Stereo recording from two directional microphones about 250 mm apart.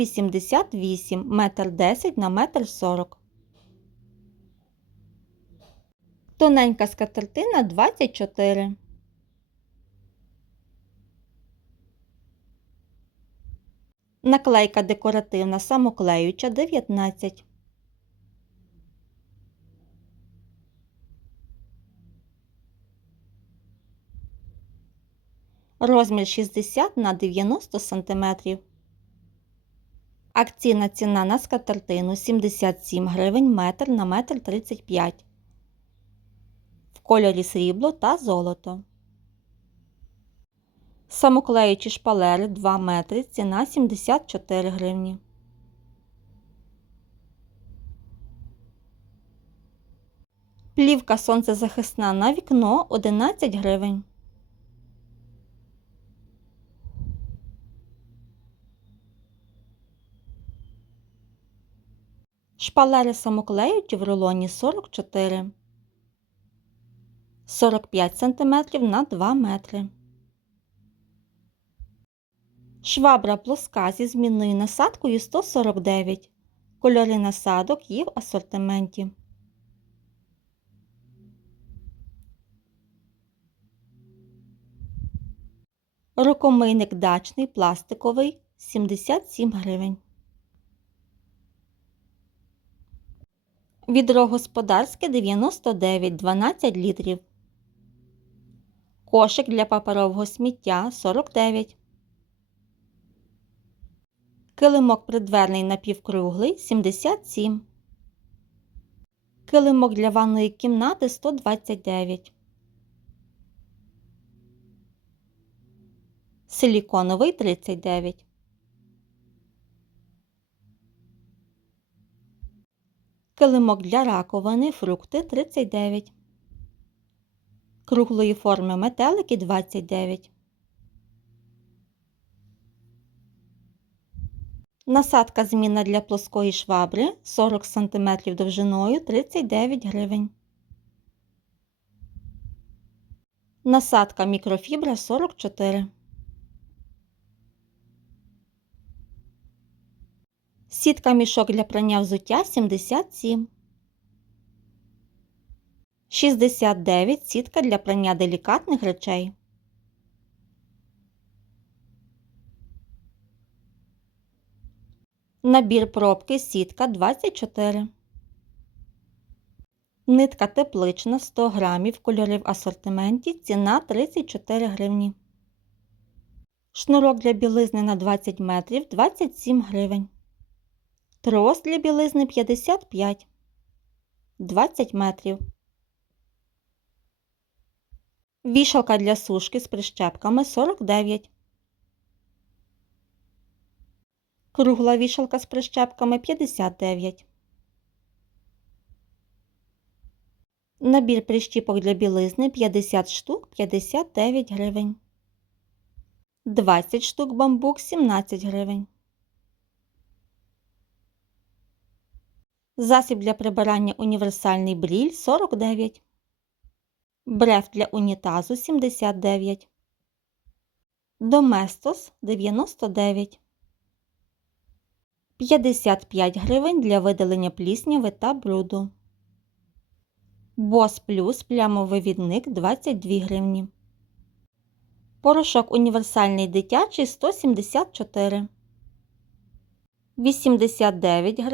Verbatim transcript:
вісімдесят вісім, метр десять на метр сорок. Тоненька скатертина двадцять чотири. Наклейка декоративна самоклеюча дев'ятнадцять. Розмір шістдесят на дев'яносто сантиметрів. Акційна ціна на скатертину сімдесят сім гривень метр на метр тридцять п'ять. В кольорі срібло та золото. Самоклеючі шпалери два метри, ціна сімдесят чотири гривні. Плівка сонцезахисна на вікно одинадцять гривень. Шпалери самоклеючі в рулоні сорок чотири. сорок п'ять сантиметрів на два метри. Швабра плоска зі змінною насадкою сто сорок дев'ять. Кольори насадок є в асортименті. Рукомийник дачний пластиковий сімдесят сім гривень. Відро господарське дев'яносто дев'ять, дванадцять літрів. Кошик для паперового сміття сорок дев'ять. Килимок придверний напівкруглий сімдесят сім. Килимок для ванної кімнати сто двадцять дев'ять. Силіконовий тридцять дев'ять. Килимок для раковини фрукти тридцять дев'ять. Круглої форми метелики двадцять дев'ять. Насадка змінна для плоскої швабри сорок сантиметрів довжиною тридцять дев'ять гривень. Насадка мікрофібра сорок чотири. Сітка мішок для прання взуття сімдесят сім. шістдесят дев'ять сітка для прання делікатних речей. Набір пробки сітка двадцять чотири. Нитка теплична сто грамів, кольори в асортименті, ціна тридцять чотири гривні. Шнурок для білизни на двадцять метрів двадцять сім гривень. Трос для білизни п'ятдесят п'ять. двадцять метрів. Вішалка для сушки з прищепками сорок дев'ять. Кругла вішалка з прищепками п'ятдесят дев'ять. Набір прищіпок для білизни п'ятдесят штук п'ятдесят дев'ять гривень. двадцять штук бамбук сімнадцять гривень. Засіб для прибирання універсальний бріль сорок дев'ять. Бреф для унітазу сімдесят дев'ять. Доместос дев'яносто дев'ять. п'ятдесят п'ять гривень для видалення плісняви та бруду. Бос Плюс плямовий відник двадцять дві гривні. Порошок універсальний дитячий сто сімдесят чотири. вісімдесят дев'ять гривень.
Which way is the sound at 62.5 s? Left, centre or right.
Right.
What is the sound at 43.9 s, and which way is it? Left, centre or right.
A woman's voice, right.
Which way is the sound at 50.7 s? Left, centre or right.
Right.